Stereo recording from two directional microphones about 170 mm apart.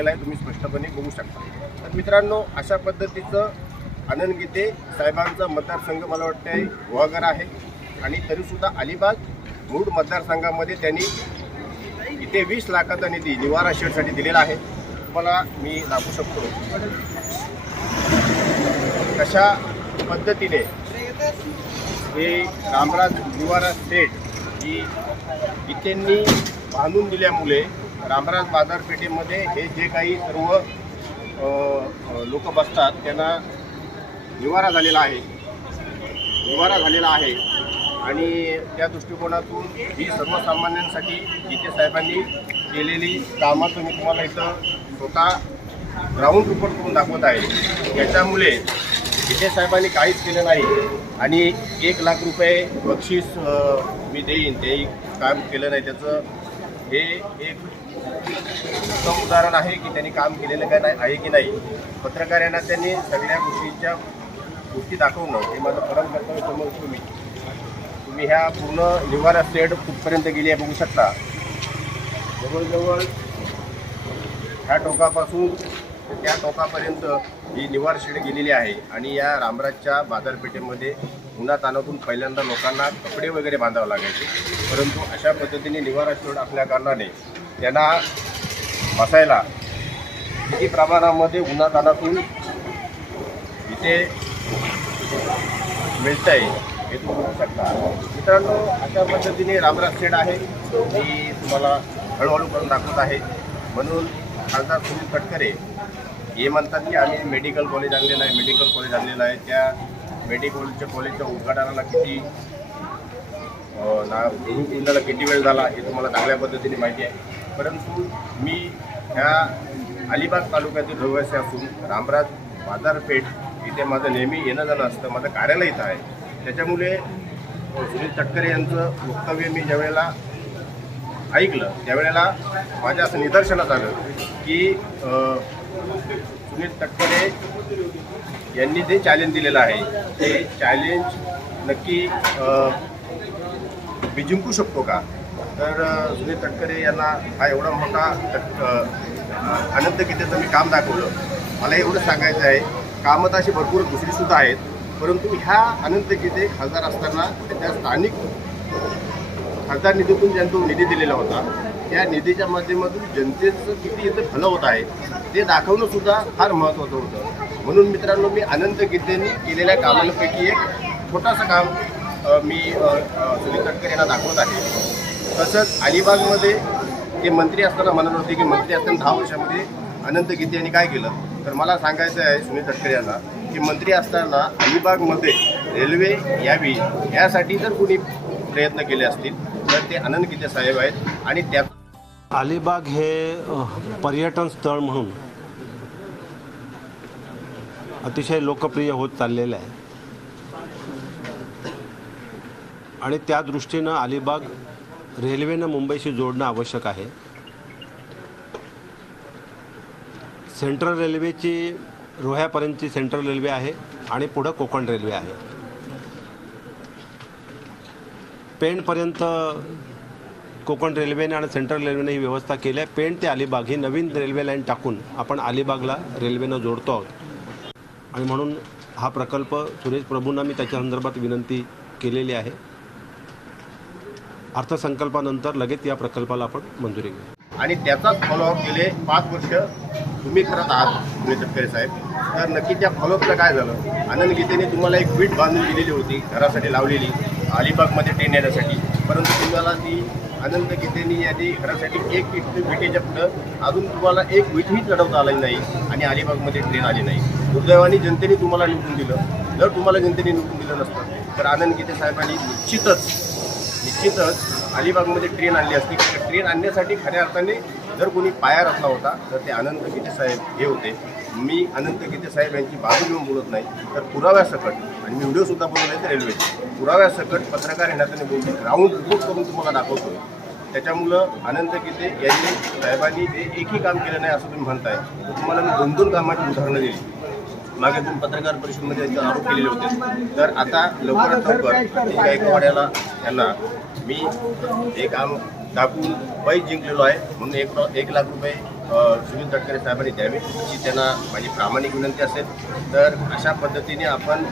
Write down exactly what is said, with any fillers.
तुम्ही स्पष्टपणे बघू शकता। तर मित्रांनो, अशा पद्धतीचं आनंद गीते साहेबांचा मतदारसंघ मला वाटते गुहागर आहे आणि तरीसुद्धा अलिबाग मूळ मतदारसंघामध्ये त्यांनी इथे वीस लाखाचा निधी निवारा शेडसाठी दिलेला आहे। तुम्हाला मी दाखवू शकतो कशा पद्धतीने हे रामराज निवारा शेड ही इथेंनी बांधून दिल्यामुळे रामराज बाजारपेठेमध्ये हे जे काही सर्व लोक बसतात त्यांना निवारा झालेला आहे निवारा झालेला आहे आणि त्या दृष्टिकोनातून ही सर्वसामान्यांसाठी गीते साहेबांनी केलेली कामाचं मी तुम्हाला इथं स्वतः ग्राउंड रिपोर्ट करून दाखवत आहे। याच्यामुळे गीते साहेबांनी काहीच केलं नाही आणि एक लाख रुपये बक्षीस मी देईन तेही काम केलं नाही, त्याचं हे एक उत्तम उदाहरण आहे की त्यांनी काम केलेलं काय नाही आहे की नाही। पत्रकारांना त्यांनी सगळ्या गोष्टींच्या गोष्टी दाखवणं हे माझं परम कर्तव्य समजतो मी। तुम्ही ह्या पूर्ण निवारा शेड कुठपर्यंत गेली आहे बघू शकता। जवळजवळ ह्या टोकापासून त्या टोकापर्यंत ही निवारा शेड गेलेली आहे आणि या रामराजच्या बाजारपेठेमध्ये उन्हातानातून पहिल्यांदा लोकांना कपडे वगैरे बांधावे लागायचे, परंतु अशा पद्धतीने निवारा शेड असल्या कारणाने त्यांना बसायला किती प्रमाणामध्ये उन्हातानातून इथे मिळत आहे हे तुम्ही बघू शकता। मित्रांनो, अशा पद्धतीने रामराज शेड आहे, मी तुम्हाला हळूहळू करून दाखवत आहे। म्हणून खासदार सुनील तटकरे हे म्हणतात की आम्ही मेडिकल कॉलेज आणलेलं आहे मेडिकल कॉलेज आणलेलं आहे त्या मेडिकलच्या कॉलेजच्या उद्घाटनाला किती ना भूमिपूजनाला किती वेळ झाला हे तुम्हाला चांगल्या पद्धतीने माहिती आहे। परंतु मी ह्या अलिबाग तालुक्यातील रहिवासी असून रामराज बाजारपेठ इथे माझं नेहमी येणं जाणं असतं, माझं कार्यालय इथं आहे, त्याच्यामुळे सुनील तटकरे यांचं वक्तव्य मी ज्यावेळेला ऐकलं त्यावेळेला माझ्या असं निदर्शनात आलं की सुनील तटकरे यांनी जे चॅलेंज दिलेलं आहे ते चॅलेंज नक्की मी जिंकू शकतो का। तर सुनील तटकरे यांना हा एवढा मोठा आनंद गीतेचं मी काम दाखवलं। मला एवढं सांगायचं आहे, कामं तर अशी भरपूर दुसरीसुद्धा आहेत, परंतु ह्या आनंद गीते खासदार असताना त्या स्थानिक खासदार निधीतून ज्यांना तो निधी दिलेला होता त्या निधीच्या माध्यमातून जनतेचं किती इथं भलं होत आहे ते दाखवणं सुद्धा फार महत्त्वाचं होतं. म्हणून मित्रांनो, मी अनंत गीतेंनी केलेल्या कामांपैकी एक छोटासा काम मी सुनील तटकरे यांना दाखवत आहे. तसंच अलिबागमध्ये ते मंत्री असताना म्हणत होते की मंत्री असताना दहा वर्षामध्ये अनंत गीते यांनी काय केलं, तर मला सांगायचं आहे सुनील तटकरे यांना की मंत्री असताना अलिबागमध्ये रेल्वे यावी यासाठी जर कोणी प्रयत्न केले असतील तर ते अनंत गीते साहेब आहेत. आणि त्या अलिबाग हे पर्यटन स्थळ म्हणून अतिशय लोकप्रिय होत चाललेलं आहे आणि त्या दृष्टीनं अलिबाग रेल्वेनं मुंबईशी जोडणं आवश्यक आहे. सेंट्रल रेल्वेची रोह्यापर्यंतची सेंट्रल रेल्वे आहे आणि पुढं कोकण रेल्वे आहे. पेणपर्यंत कोकण रेल्वेने आणि सेंट्रल रेल्वेने ही व्यवस्था केली आहे. पेण ते अलिबाग ही नवीन रेल्वे लाईन टाकून आपण अलिबागला रेल्वेनं जोडतो आहोत आणि म्हणून हा प्रकल्प सुरेश प्रभूंना मी त्याच्या संदर्भात विनंती केलेली आहे. अर्थसंकल्पानंतर लगेच या प्रकल्पाला आपण मंजुरी घेऊ आणि त्याचाच फॉलोअप गेले पाच वर्ष तुम्ही करत आहात सुनील तटकरे साहेब. तर नक्की त्या फॉलोअपचं काय झालं? अनंत गीतेने तुम्हाला एक वीट बांधून दिलेली होती घरासाठी लावलेली अलिबागमध्ये ट्रेन येण्यासाठी, परंतु तुम्हाला ती अनंत गीतेने यादी घरासाठी एक विटेच्या पुढं अजून तुम्हाला एक विटही चढवता आली नाही आणि अलिबागमध्ये ट्रेन आली नाही. दुर्दैवाने जनतेने तुम्हाला निवडून दिलं. जर तुम्हाला जनतेने निवडून दिलं नसतं तर अनंत गीते साहेबांनी निश्चितच निश्चितच अलिबागमध्ये ट्रेन आणली असती. ट्रेन आणण्यासाठी खऱ्या अर्थाने जर कोणी पायार असला होता तर ते अनंत गीते साहेब हे होते. मी अनंत गीते साहेब यांची बाजू घेऊन बोलत नाही तर पुराव्यासकट, आणि मी व्हिडिओसुद्धा बोलत नाही तर रेल्वेचे पुराव्यासकट पत्रकार हे नात्याने बोलतो, ग्राउंड रिपोर्ट करून तुम्हाला दाखवतो. त्याच्यामुळं अनंत गीते यांनी साहेबांनी ते एकही काम केलं नाही असं तुम्ही म्हणताय. तर तुम्हाला मी दोन दोन कामाची उदाहरणं दिली. मागे तुम्ही पत्रकार परिषदेमध्ये त्यांचे आरोप केलेले होते. तर आता लवकरात लवकर गायकवाड्याला यांना मी हे काम दाखवून पैसे जिंकलेलो आहे म्हणून एक एक लाख रुपये सुनील तटकरे साहेबांनी द्यावे अशी त्यांना माझी प्रामाणिक विनंती असेल. तर अशा पद्धतीने आपण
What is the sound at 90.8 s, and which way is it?
Speech, 5° left (ahead or behind).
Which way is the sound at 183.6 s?
Centre (ahead or behind).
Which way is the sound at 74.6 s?
10° left (ahead or behind).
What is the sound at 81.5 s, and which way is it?
Speech, 5° left (ahead or behind).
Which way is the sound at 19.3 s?
Centre (ahead or behind).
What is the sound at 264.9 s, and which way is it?
Speech, centre (ahead or behind).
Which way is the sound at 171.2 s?
Centre (ahead or behind).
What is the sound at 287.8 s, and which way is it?
Speech, 5° left (ahead or behind).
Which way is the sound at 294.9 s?
Centre (ahead or behind).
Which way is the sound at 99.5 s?
15° left (ahead or behind).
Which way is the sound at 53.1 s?
10° right (ahead or behind).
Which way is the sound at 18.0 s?
35° left (ahead or behind).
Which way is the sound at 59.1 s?
15° left (ahead or behind).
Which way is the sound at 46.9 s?
Centre (ahead or behind).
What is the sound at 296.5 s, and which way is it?
Speech, centre (ahead or behind).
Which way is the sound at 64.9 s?
10° left (ahead or behind).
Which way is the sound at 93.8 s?
5° left (ahead or behind).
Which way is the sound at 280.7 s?
Centre (ahead or behind).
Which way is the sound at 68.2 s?
5° left (ahead or behind).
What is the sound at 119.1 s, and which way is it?
Speech, 5° left (ahead or behind).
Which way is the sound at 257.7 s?
5° right (ahead or behind).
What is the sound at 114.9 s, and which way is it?
Speech, 10° left (ahead or behind).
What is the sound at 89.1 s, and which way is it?
Speech, 10° left (ahead or behind).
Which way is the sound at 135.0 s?
5° left (ahead or behind).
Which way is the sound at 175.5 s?
5° right (ahead or behind).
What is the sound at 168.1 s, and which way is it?
Speech, centre (ahead or behind).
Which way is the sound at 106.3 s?
10° left (ahead or behind).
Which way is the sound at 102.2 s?
5° left (ahead or behind).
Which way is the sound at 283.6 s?
Centre (ahead or behind).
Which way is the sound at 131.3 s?
Centre (ahead or behind).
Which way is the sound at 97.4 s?
10° left (ahead or behind).